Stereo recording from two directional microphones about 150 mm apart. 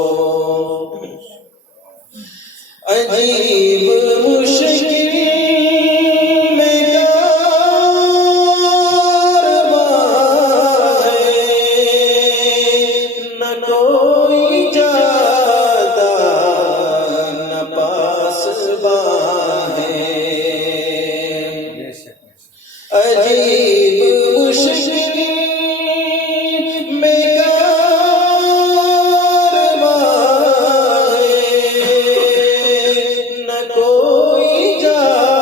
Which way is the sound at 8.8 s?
50° left (ahead or behind).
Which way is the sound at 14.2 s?
50° left (ahead or behind).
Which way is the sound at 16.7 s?
50° left (ahead or behind).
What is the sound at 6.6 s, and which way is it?
Singing, 50° left (ahead or behind).